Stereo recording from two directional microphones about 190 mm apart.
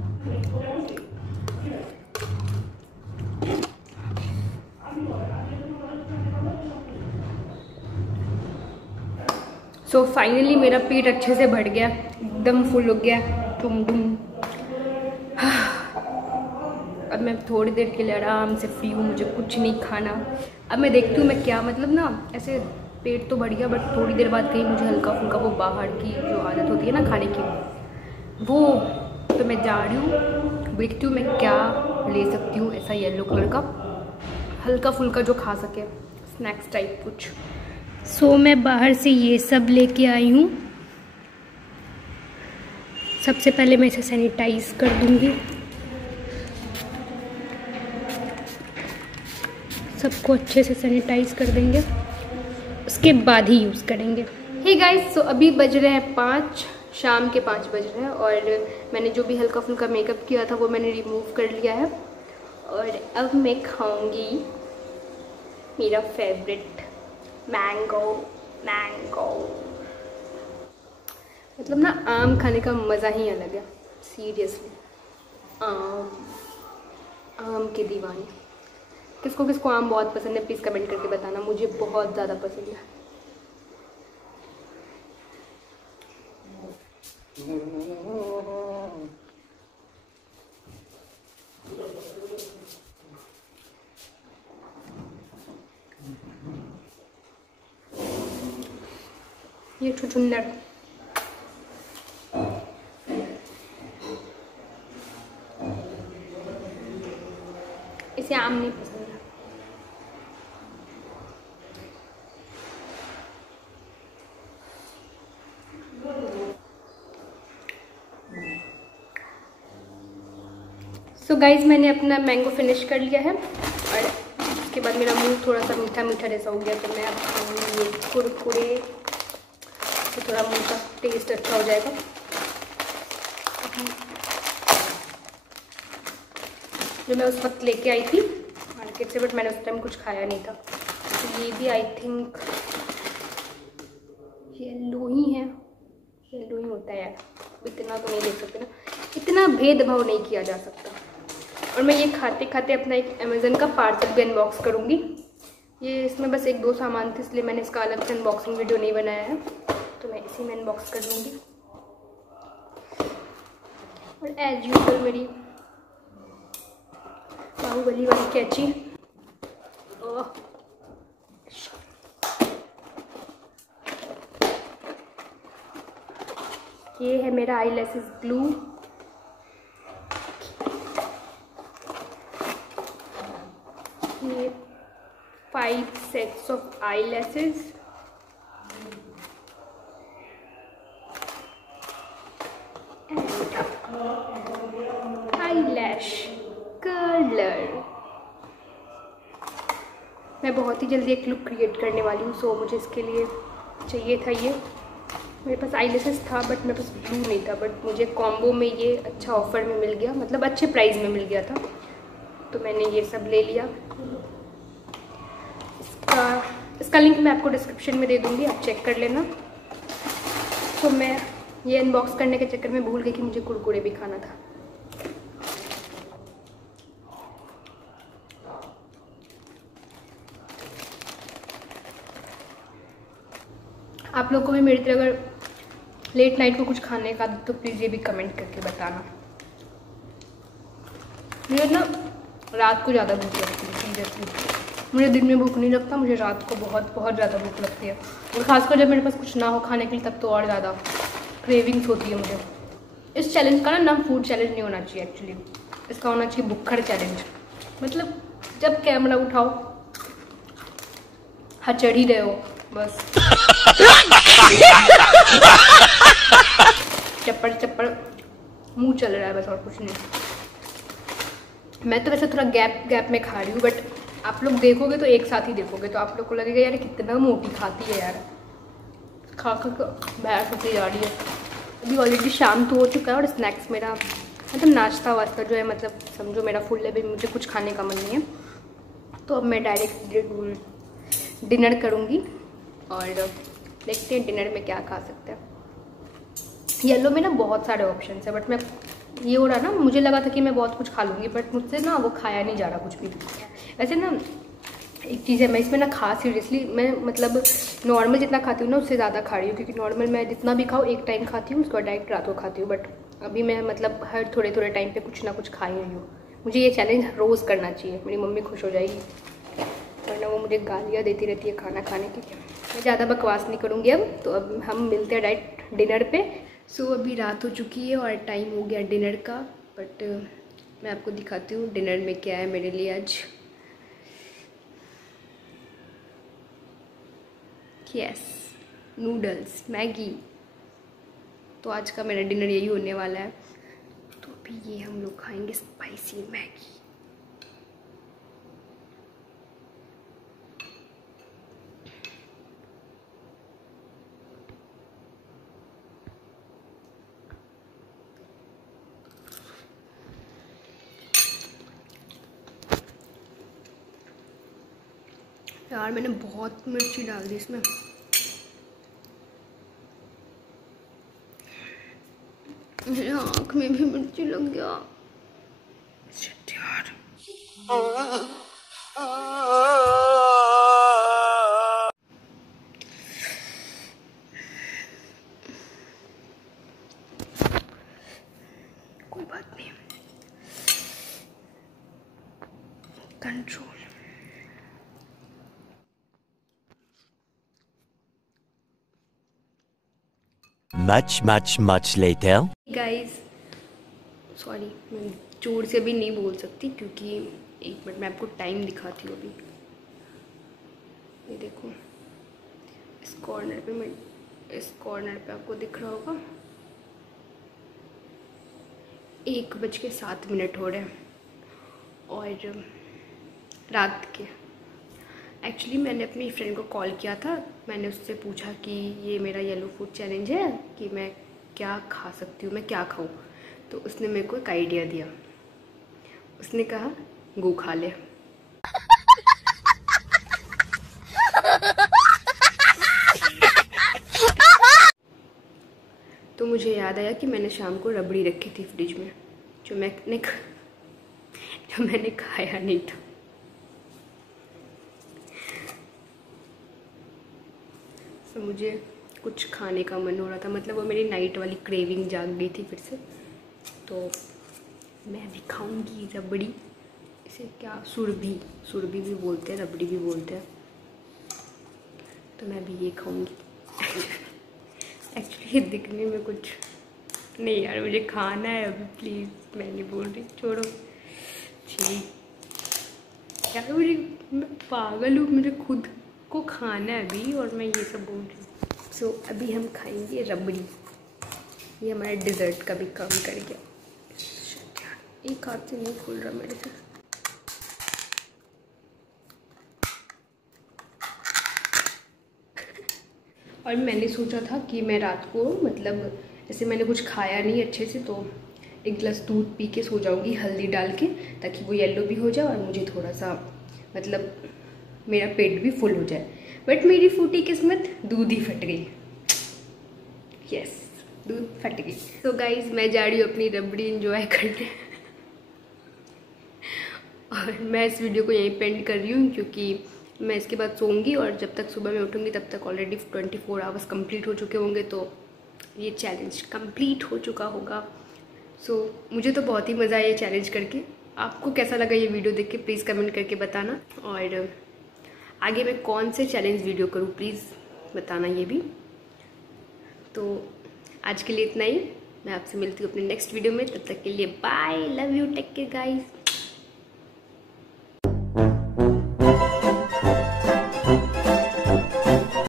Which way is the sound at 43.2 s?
Centre (ahead or behind).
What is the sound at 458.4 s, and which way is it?
A woman's voice, 5° right (ahead or behind).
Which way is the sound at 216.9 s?
Centre (ahead or behind).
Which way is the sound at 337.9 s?
Centre (ahead or behind).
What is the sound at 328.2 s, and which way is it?
A woman's voice, 5° right (ahead or behind).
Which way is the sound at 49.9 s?
5° left (ahead or behind).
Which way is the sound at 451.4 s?
10° right (ahead or behind).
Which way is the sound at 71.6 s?
5° right (ahead or behind).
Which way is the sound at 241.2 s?
5° right (ahead or behind).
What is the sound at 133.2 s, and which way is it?
Crumpling, 5° right (ahead or behind).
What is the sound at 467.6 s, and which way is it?
A woman's voice, 15° right (ahead or behind).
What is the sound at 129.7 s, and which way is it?
Bird, 10° right (ahead or behind).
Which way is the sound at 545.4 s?
10° right (ahead or behind).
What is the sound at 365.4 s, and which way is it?
Speech, 5° right (ahead or behind).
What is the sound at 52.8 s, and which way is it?
A woman's voice, 5° right (ahead or behind).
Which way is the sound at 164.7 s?
10° right (ahead or behind).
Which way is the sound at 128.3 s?
15° right (ahead or behind).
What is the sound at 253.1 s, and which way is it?
A woman's voice, 5° left (ahead or behind).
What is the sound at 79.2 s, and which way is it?
A woman's voice, 5° right (ahead or behind).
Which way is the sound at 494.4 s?
5° right (ahead or behind).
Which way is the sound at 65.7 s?
5° right (ahead or behind).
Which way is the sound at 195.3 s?
Centre (ahead or behind).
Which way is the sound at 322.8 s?
Centre (ahead or behind).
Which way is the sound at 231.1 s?
5° right (ahead or behind).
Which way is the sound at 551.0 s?
5° right (ahead or behind).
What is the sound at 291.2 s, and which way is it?
A woman's voice, centre (ahead or behind).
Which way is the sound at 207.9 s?
Centre (ahead or behind).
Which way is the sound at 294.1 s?
Centre (ahead or behind).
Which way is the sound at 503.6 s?
5° right (ahead or behind).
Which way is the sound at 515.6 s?
5° right (ahead or behind).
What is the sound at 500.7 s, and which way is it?
Scissors, 10° right (ahead or behind).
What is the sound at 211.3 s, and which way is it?
A woman's voice, 5° right (ahead or behind).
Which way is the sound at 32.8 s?
Centre (ahead or behind).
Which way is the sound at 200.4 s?
Centre (ahead or behind).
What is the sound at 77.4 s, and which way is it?
A woman's voice, 5° right (ahead or behind).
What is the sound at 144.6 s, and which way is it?
Speech, centre (ahead or behind).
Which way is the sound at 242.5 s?
Centre (ahead or behind).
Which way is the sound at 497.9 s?
5° right (ahead or behind).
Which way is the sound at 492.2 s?
10° right (ahead or behind).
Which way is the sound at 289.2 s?
Centre (ahead or behind).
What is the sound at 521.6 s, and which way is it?
Speech, 5° right (ahead or behind).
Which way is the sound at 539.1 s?
5° right (ahead or behind).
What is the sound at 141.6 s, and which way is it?
A woman's voice, 5° right (ahead or behind).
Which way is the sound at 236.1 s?
Centre (ahead or behind).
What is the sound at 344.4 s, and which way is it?
A woman's voice, centre (ahead or behind).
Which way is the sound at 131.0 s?
5° right (ahead or behind).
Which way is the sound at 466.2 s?
Centre (ahead or behind).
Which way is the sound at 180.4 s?
5° right (ahead or behind).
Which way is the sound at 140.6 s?
10° right (ahead or behind).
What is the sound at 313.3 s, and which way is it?
A woman's voice, centre (ahead or behind).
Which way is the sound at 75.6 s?
5° right (ahead or behind).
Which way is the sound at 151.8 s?
5° right (ahead or behind).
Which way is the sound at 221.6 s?
5° right (ahead or behind).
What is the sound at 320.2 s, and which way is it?
A woman's voice, centre (ahead or behind).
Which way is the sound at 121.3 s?
5° right (ahead or behind).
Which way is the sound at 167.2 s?
15° right (ahead or behind).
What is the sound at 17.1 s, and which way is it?
A woman's voice, centre (ahead or behind).